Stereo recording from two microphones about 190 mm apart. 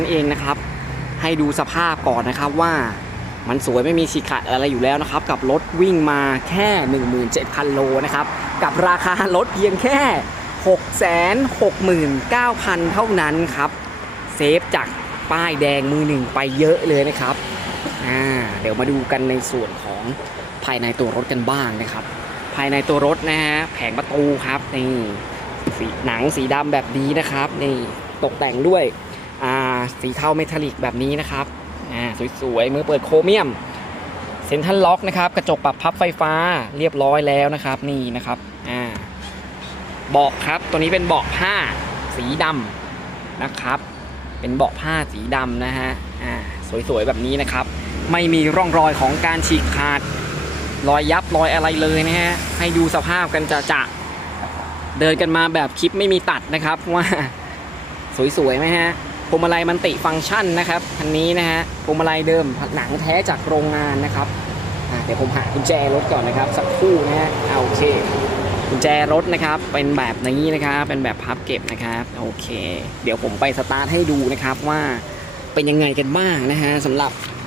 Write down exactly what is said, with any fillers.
เองนะครับให้ดูสภาพก่อนนะครับว่ามันสวยไม่มีฉีกขาดอะไรอยู่แล้วนะครับกับรถวิ่งมาแค่ หนึ่งหมื่นเจ็ดพัน โลนะครับกับราคารถเพียงแค่ หกแสนหกหมื่นเก้าพัน เท่านั้นครับเซฟจากป้ายแดงมือหนึ่งไปเยอะเลยนะครับอ่าเดี๋ยวมาดูกันในส่วนของภายในตัวรถกันบ้างนะครับภายในตัวรถนะฮะแผงประตูครับนี่สีหนังสีดำแบบนี้นะครับนี่ตกแต่งด้วยอ่าสีเทาเมทัลลิกแบบนี้นะครับอ่าสวยๆมือเปิดโครเมียมเซ็นทรัลล็อกนะครับกระจกปรับพับไฟฟ้าเรียบร้อยแล้วนะครับนี่นะครับอ่าเบาะครับตัวนี้เป็นเบาะผ้าสีดำนะครับเป็นเบาะผ้าสีดำนะฮะอ่าสวยๆแบบนี้นะครับไม่มีร่องรอยของการฉีกขาดรอยยับรอยอะไรเลยนะฮะให้ดูสภาพกันจะจะเดินกันมาแบบคลิปไม่มีตัดนะครับว่าสวยๆไหมฮะพวงมาลัยมันติฟังก์ชันนะครับคันนี้นะฮะพวงมาลัยเดิมหนังแท้จากโรงงานนะครับเดี๋ยวผมหากุญแจรถก่อนนะครับสักครู่นะฮะโอเคกุญแจรถนะครับเป็นแบบนี้นะครับเป็นแบบพับเก็บนะครับโอเคเดี๋ยวผมไปสตาร์ทให้ดูนะครับว่าเป็นยังไงกันบ้างนะฮะสำหรับ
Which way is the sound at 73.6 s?
20° right (ahead or behind).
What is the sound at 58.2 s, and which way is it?
Speech, 15° right (ahead or behind).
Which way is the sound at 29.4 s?
10° right (ahead or behind).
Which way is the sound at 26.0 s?
Centre (ahead or behind).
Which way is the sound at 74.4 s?
5° right (ahead or behind).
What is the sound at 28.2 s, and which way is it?
Speech, 20° left (ahead or behind).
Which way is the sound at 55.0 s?
Centre (ahead or behind).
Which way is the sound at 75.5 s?
35° right (ahead or behind).